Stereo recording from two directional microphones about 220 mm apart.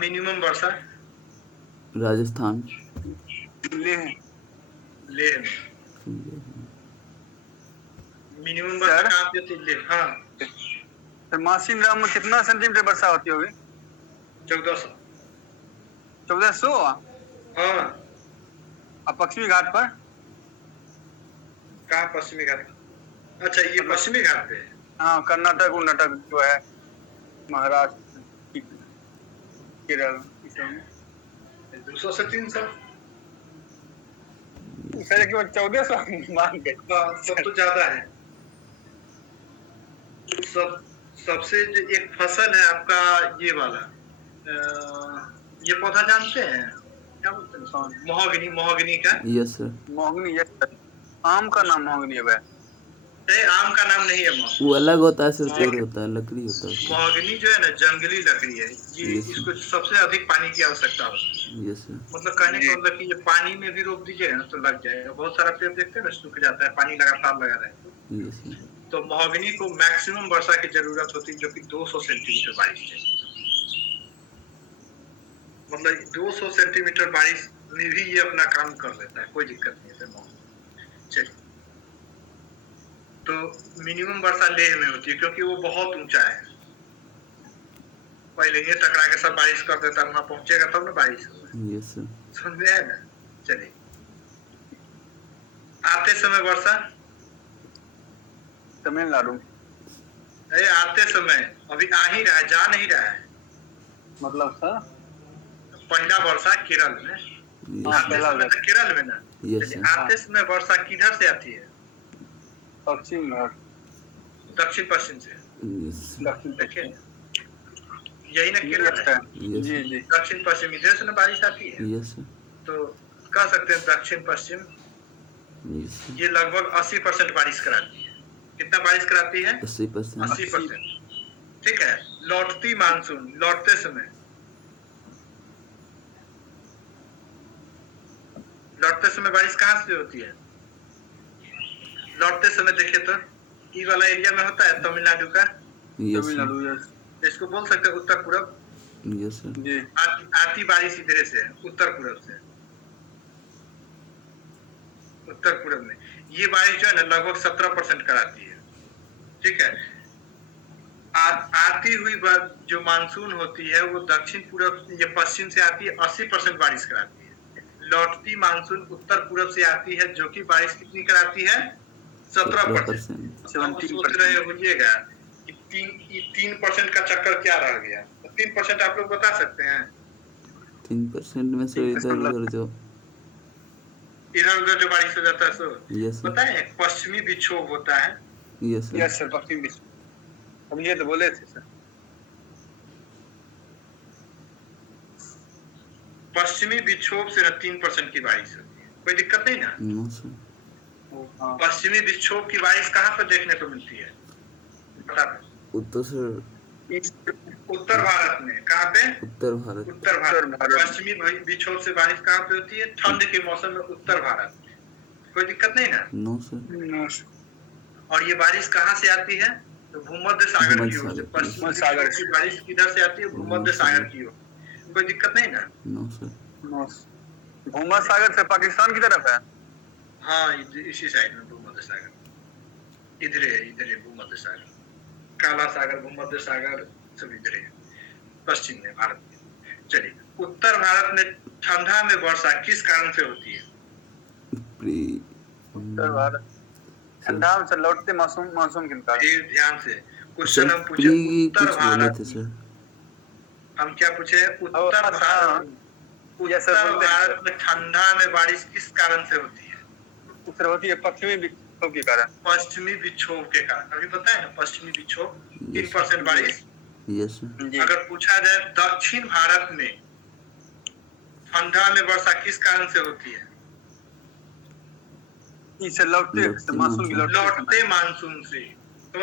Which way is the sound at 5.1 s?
40° left (ahead or behind).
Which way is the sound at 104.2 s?
55° left (ahead or behind).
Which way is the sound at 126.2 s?
45° left (ahead or behind).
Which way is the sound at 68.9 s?
45° left (ahead or behind).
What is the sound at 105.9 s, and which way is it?
A man's voice, 40° left (ahead or behind).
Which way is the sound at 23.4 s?
40° left (ahead or behind).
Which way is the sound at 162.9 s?
45° left (ahead or behind).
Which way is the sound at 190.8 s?
40° left (ahead or behind).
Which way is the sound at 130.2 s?
45° left (ahead or behind).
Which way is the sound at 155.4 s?
40° left (ahead or behind).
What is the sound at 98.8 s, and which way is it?
A man's voice, 45° left (ahead or behind).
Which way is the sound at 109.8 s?
45° left (ahead or behind).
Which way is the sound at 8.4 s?
40° left (ahead or behind).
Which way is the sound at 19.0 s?
45° left (ahead or behind).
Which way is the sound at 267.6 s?
45° left (ahead or behind).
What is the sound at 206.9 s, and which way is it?
A man's voice, 40° left (ahead or behind).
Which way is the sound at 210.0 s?
40° left (ahead or behind).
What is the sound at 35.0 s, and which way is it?
A man's voice, 40° left (ahead or behind).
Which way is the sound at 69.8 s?
45° left (ahead or behind).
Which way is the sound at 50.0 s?
45° left (ahead or behind).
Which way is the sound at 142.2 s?
40° left (ahead or behind).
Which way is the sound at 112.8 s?
45° left (ahead or behind).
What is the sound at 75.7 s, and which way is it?
A man's voice, 40° left (ahead or behind).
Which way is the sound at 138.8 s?
40° left (ahead or behind).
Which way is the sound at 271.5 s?
40° left (ahead or behind).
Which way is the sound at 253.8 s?
45° left (ahead or behind).